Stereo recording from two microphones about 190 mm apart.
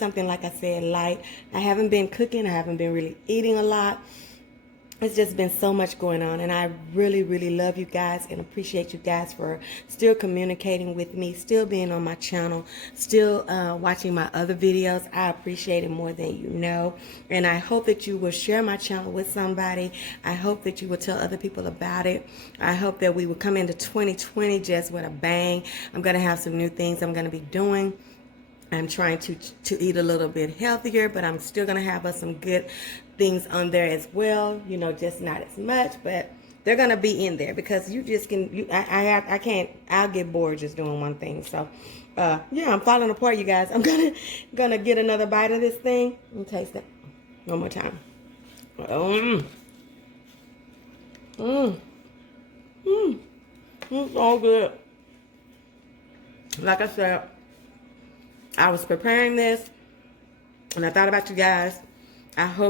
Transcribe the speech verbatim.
something, like I said, light. I haven't been cooking. I haven't been really eating a lot. It's just been so much going on, and I really, really love you guys and appreciate you guys for still communicating with me, still being on my channel, still uh, watching my other videos. I appreciate it more than you know, and I hope that you will share my channel with somebody. I hope that you will tell other people about it. I hope that we will come into twenty twenty just with a bang. I'm going to have some new things I'm going to be doing. I'm trying to to eat a little bit healthier, but I'm still going to have us some good things on there as well. You know, just not as much, but they're going to be in there because you just can, you, I, I, I can't, I'll get bored just doing one thing. So, uh, yeah, I'm falling apart, you guys. I'm going to, going to get another bite of this thing and taste it one more time. Mmm. Mmm. Mmm. It's all good. Like I said, I was preparing this, and I thought about you guys. I hope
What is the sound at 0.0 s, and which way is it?
A woman's voice, 40° left (ahead or behind).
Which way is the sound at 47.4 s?
35° left (ahead or behind).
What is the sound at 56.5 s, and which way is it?
Speech, 60° left (ahead or behind).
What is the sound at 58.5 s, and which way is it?
A woman's voice, 55° left (ahead or behind).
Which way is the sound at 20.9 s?
50° left (ahead or behind).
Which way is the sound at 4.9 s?
45° left (ahead or behind).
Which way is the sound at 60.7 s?
50° left (ahead or behind).